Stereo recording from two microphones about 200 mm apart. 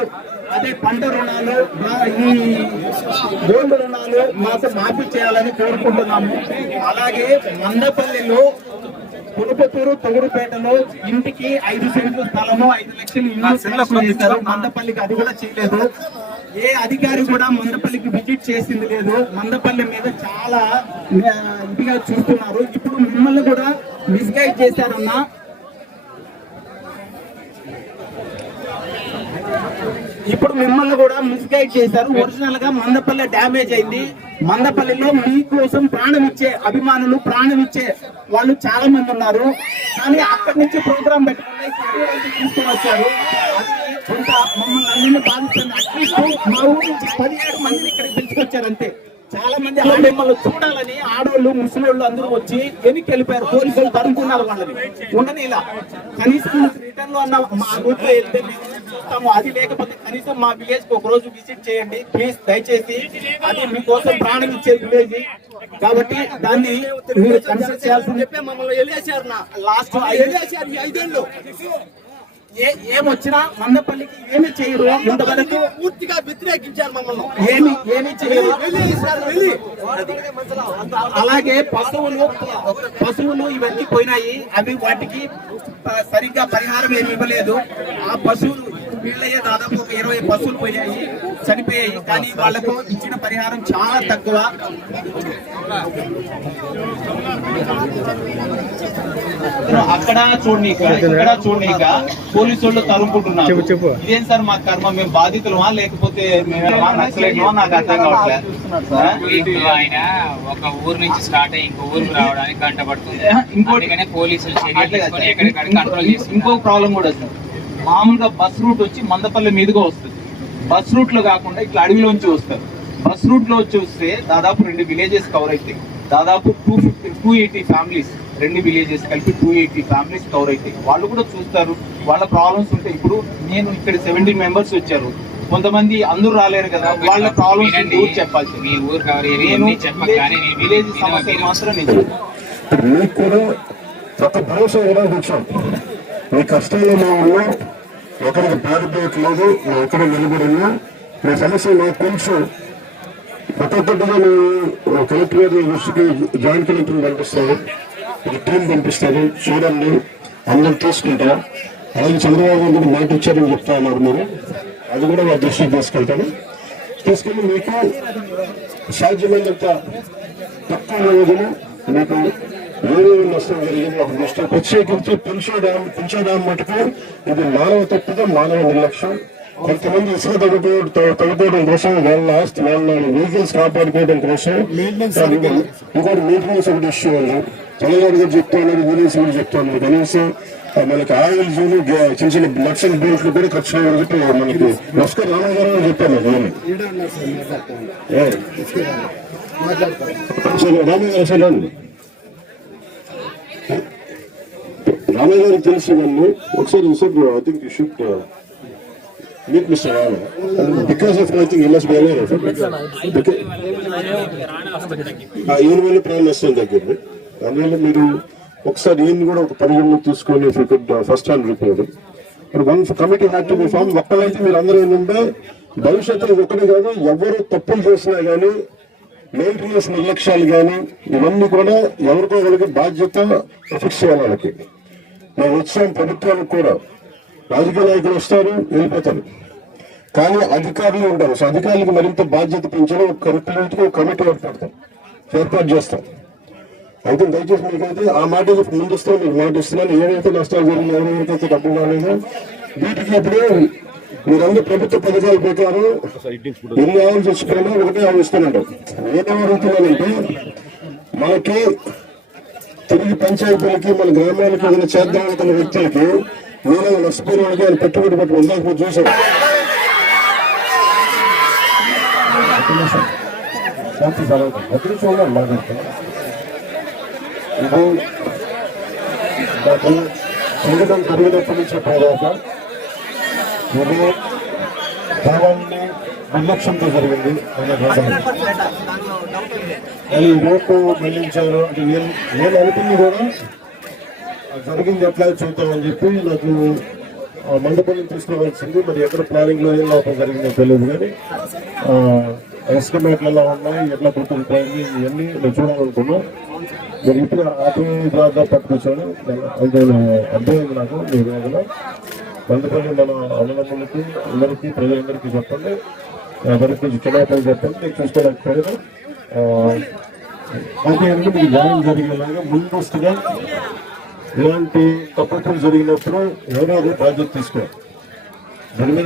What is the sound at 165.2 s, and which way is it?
Speech, 35° right (ahead or behind).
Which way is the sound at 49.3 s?
30° right (ahead or behind).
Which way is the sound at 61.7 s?
40° right (ahead or behind).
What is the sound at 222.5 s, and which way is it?
Speech, 35° right (ahead or behind).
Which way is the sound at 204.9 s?
40° right (ahead or behind).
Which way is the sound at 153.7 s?
45° right (ahead or behind).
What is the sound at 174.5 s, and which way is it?
Speech, 35° right (ahead or behind).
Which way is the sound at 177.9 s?
45° right (ahead or behind).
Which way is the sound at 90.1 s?
45° right (ahead or behind).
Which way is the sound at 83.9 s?
40° right (ahead or behind).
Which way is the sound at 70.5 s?
20° right (ahead or behind).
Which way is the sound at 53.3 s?
30° right (ahead or behind).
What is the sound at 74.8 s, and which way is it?
A man's voice, 30° right (ahead or behind).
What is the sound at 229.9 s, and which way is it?
Speech, 40° right (ahead or behind).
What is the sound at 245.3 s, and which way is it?
A man's voice, 40° right (ahead or behind).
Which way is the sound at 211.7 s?
40° right (ahead or behind).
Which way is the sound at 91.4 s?
15° right (ahead or behind).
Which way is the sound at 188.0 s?
45° right (ahead or behind).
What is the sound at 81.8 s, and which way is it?
A man's voice, 35° right (ahead or behind).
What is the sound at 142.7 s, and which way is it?
A man's voice, 45° right (ahead or behind).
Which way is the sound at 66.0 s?
30° right (ahead or behind).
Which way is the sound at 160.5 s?
45° right (ahead or behind).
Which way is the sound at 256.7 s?
40° right (ahead or behind).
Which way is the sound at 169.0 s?
40° right (ahead or behind).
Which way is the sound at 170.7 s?
40° right (ahead or behind).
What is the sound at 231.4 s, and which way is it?
Speech, 30° right (ahead or behind).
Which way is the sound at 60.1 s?
25° right (ahead or behind).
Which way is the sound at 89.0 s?
15° right (ahead or behind).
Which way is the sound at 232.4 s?
45° right (ahead or behind).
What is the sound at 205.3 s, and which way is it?
Speech, 40° right (ahead or behind).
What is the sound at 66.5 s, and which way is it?
A man's voice, 20° right (ahead or behind).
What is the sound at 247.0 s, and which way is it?
A man's voice, 40° right (ahead or behind).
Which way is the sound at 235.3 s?
40° right (ahead or behind).